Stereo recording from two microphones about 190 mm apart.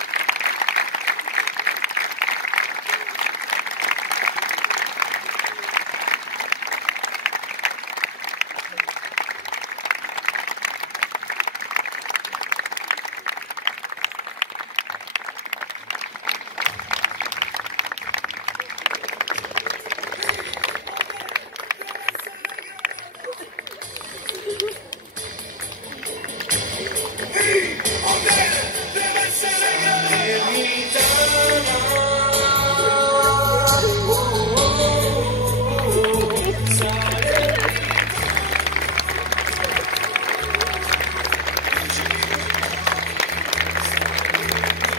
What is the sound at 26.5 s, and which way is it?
Music, 45° right (ahead or behind).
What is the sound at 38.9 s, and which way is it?
Applause, 30° left (ahead or behind).